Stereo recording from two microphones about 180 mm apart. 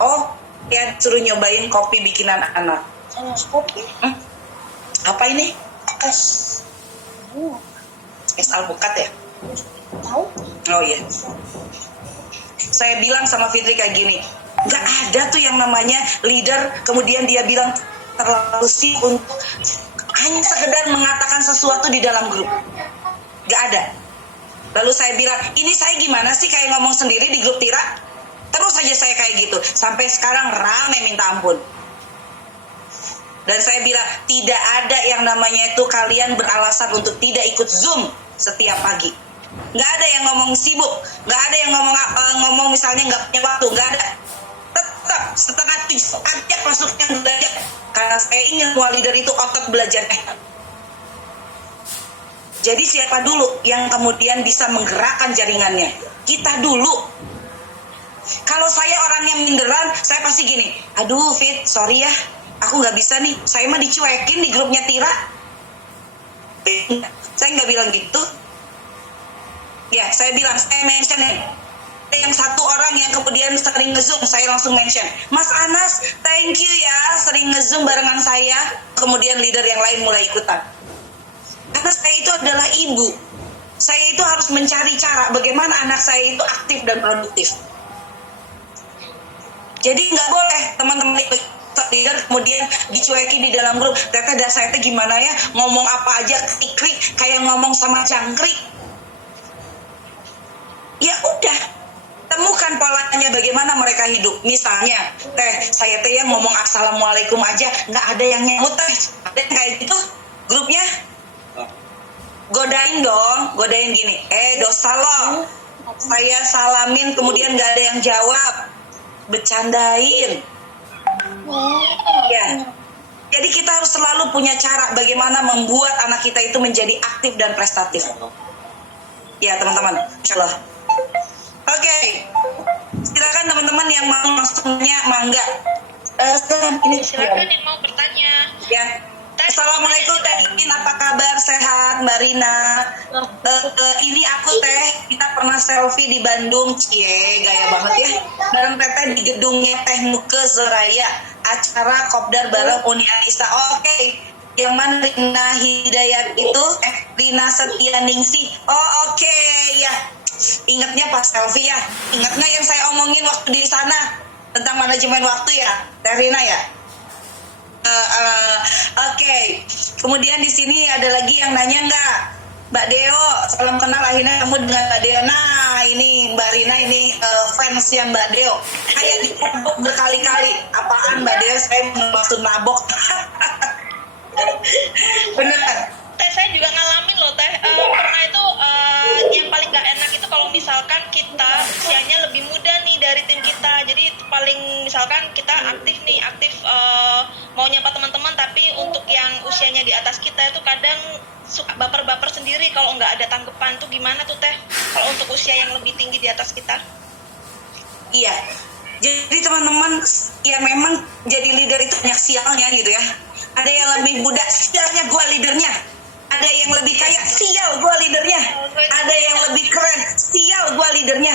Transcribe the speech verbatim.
Oh, ya suruh nyobain kopi bikinan anak. Panas kopi? Hmm? Apa ini? Es. Oh. Es alpukat ya? Tahu? Oh iya. Saya bilang sama Fitri kayak gini, nggak ada tuh yang namanya leader kemudian dia bilang terlalu sibuk untuk hanya sekedar mengatakan sesuatu di dalam grup. Nggak ada. Lalu saya bilang, ini saya gimana sih kayak ngomong sendiri di grup Tira? Terus saja saya kayak gitu, sampai sekarang rame minta ampun. Dan saya bilang, tidak ada yang namanya itu kalian beralasan untuk tidak ikut Zoom setiap pagi. Nggak ada yang ngomong sibuk, nggak ada yang ngomong uh, ngomong misalnya nggak punya waktu, nggak ada. Tetap setengah tujuh ajak masuknya belajar. Karena saya ingin semua leader itu otot belajarnya. Jadi siapa dulu yang kemudian bisa menggerakkan jaringannya? Kita dulu. Kalau saya orangnya minderan, saya pasti gini, aduh Fit, sorry ya, aku nggak bisa nih, saya mah dicuekin di grupnya Tira. Saya nggak bilang gitu. Ya, saya bilang, saya mention nih, yang satu orang yang kemudian sering nge-zoom, saya langsung mention, Mas Anas, thank you ya, sering nge-zoom barengan saya. Kemudian leader yang lain mulai ikutan. Karena saya itu adalah ibu, saya itu harus mencari cara bagaimana anak saya itu aktif dan produktif. Jadi nggak boleh teman-teman leader kemudian dicuekin di dalam grup. Teteh dasar itu gimana ya, ngomong apa aja klik kayak ngomong sama jangkrik. Ya udah, temukan polanya bagaimana mereka hidup. Misalnya, teh saya teh yang ngomong assalamualaikum aja nggak ada yang nyamut teh, ada yang kayak gitu grupnya. Godain dong, godain gini. Eh dosa lo, saya salamin kemudian nggak ada yang jawab. Bercandain. Ya. Jadi kita harus selalu punya cara bagaimana membuat anak kita itu menjadi aktif dan prestatif. Ya teman-teman, insyaallah. Oke, okay. Silakan teman-teman yang mau langsungnya mangga. Uh, ini silakan yang mau bertanya. Ya. Assalamualaikum Teh Iin, apa kabar? Sehat Mbak Rina? Uh, uh, ini aku Teh, kita pernah selfie di Bandung, cie gaya banget ya. Bareng Teteh di gedungnya Teh Nuke Zoraya, acara Kopdar bareng Uni Anissa. Oke, okay. Yang mana Rina Hidayat itu? Eh, Rina Setianingsih. Oh oke okay. Ya, ingatnya pas selfie ya. Ingatnya yang saya omongin waktu di sana tentang manajemen waktu ya, Teh Rina ya. Uh, uh, Oke, okay. Kemudian di sini ada lagi yang nanya nggak, Mbak Deo, salam kenal akhirnya kamu dengan Mbak Deo. Nah ini Mbak Rina ini uh, fans yang Mbak Deo, kayak dipobok berkali-kali. Apaan Mbak Deo? Saya maksud mabok. Beneran? Teh saya juga ngalamin loh Teh. Uh, pernah itu uh, yang paling nggak enak itu kalau misalkan kita usianya lebih muda nih dari tim kita. Jadi paling misalkan kita aktif nih, aktif uh, mau nyapa teman-teman, tapi untuk yang usianya di atas kita itu kadang suka baper-baper sendiri kalau nggak ada tanggapan. Tuh gimana tuh Teh kalau untuk usia yang lebih tinggi di atas kita? Iya, jadi teman-teman ya memang jadi leader itu banyak sialnya gitu ya. Ada yang lebih muda, sialnya gue leadernya. Ada yang lebih kaya, sial gue leadernya. Ada yang lebih keren, sial gue leadernya.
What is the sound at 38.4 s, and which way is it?
A woman's voice, 75° right (ahead or behind).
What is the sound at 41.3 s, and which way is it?
A woman's voice, 70° right (ahead or behind).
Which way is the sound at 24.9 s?
75° right (ahead or behind).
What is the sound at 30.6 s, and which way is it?
A woman's voice, 15° right (ahead or behind).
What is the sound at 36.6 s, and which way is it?
A woman's voice, 70° right (ahead or behind).